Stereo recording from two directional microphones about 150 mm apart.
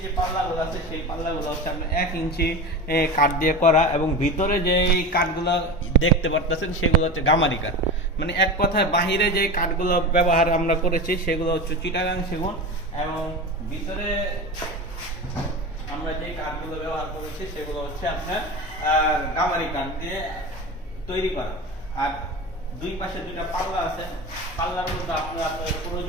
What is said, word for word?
যে পাল্লাগুলো আছে সেই পাল্লাগুলো হচ্ছে আপনার এক ইঞ্চি কাঠ দিয়ে করা এবং ভিতরে যে কাঠগুলো দেখতে পারতেছেন সেগুলো হচ্ছে গামারি কাঠ। মানে এক কথায় বাহিরে যে কাঠগুলো ব্যবহার আমরা করেছি সেগুলো হচ্ছে চিটাগাং সেগুন এবং ভিতরে আমরা যে কাঠগুলো ব্যবহার করেছি সেগুলো হচ্ছে আপনার গামারি কাঠ দিয়ে তৈরি করা। আর দুই পাশে দুইটা পাল্লা আছে, পাল্লার মধ্যে আপনার প্রয়োজন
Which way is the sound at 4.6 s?
90° left.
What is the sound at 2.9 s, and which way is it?
Speech, 75° left (ahead or behind).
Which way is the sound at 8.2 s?
90° left.